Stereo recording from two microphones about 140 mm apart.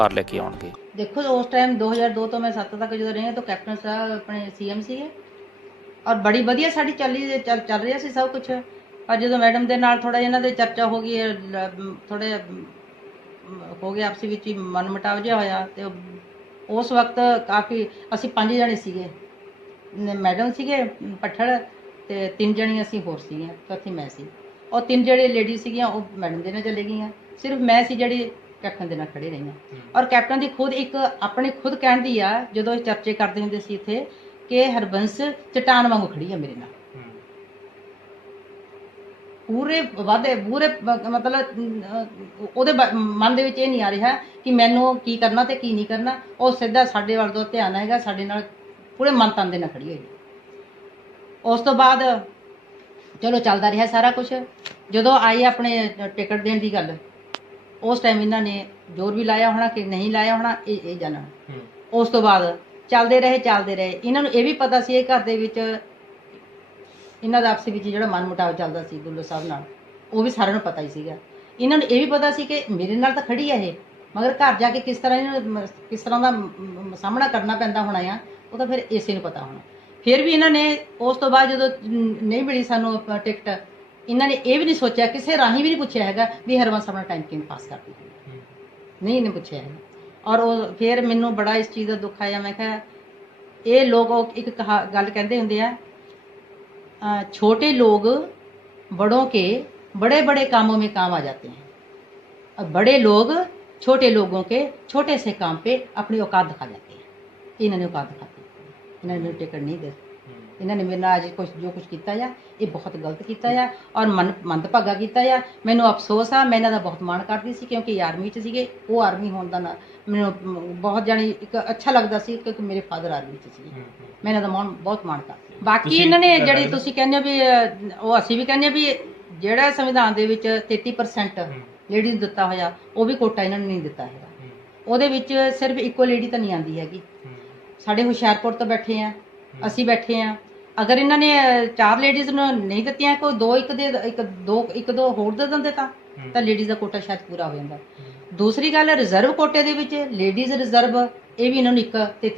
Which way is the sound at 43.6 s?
10° right (ahead or behind).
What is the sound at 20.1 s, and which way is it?
A woman's voice, 5° right (ahead or behind).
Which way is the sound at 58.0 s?
5° right (ahead or behind).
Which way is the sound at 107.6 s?
10° right (ahead or behind).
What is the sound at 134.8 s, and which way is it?
Speech, 10° right (ahead or behind).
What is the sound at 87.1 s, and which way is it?
Speech, 10° right (ahead or behind).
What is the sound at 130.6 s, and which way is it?
Speech, 10° right (ahead or behind).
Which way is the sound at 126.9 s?
5° right (ahead or behind).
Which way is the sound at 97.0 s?
5° right (ahead or behind).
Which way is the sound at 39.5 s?
10° right (ahead or behind).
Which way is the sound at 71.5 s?
5° right (ahead or behind).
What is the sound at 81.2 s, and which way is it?
A woman's voice, 5° right (ahead or behind).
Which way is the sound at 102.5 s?
5° right (ahead or behind).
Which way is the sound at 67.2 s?
10° right (ahead or behind).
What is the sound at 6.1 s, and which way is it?
A woman's voice, 5° right (ahead or behind).